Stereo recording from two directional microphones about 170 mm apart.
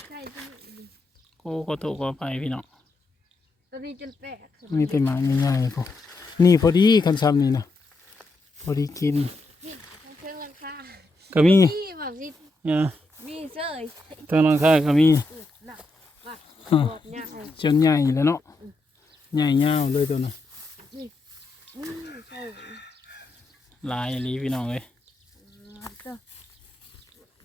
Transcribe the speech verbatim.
ใช่ที่นี่โอ้ก็โตก็ไปพี่น้องตอนนี้จนแปะมีแต่หมาง่ายๆพวกนี่พอดีคันซ้ำนี่นะพอดีกินเครื่องลังค่าก็มีเนี่ยมีเสื้อเครื่องลังค่าก็มีจนใหญ่แล้วเนาะใหญ่ยาวเลยตัวน่ะลายลีพี่น้องเลย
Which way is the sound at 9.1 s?
40° right (ahead or behind).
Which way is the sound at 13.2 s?
35° right (ahead or behind).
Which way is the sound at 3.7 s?
80° right.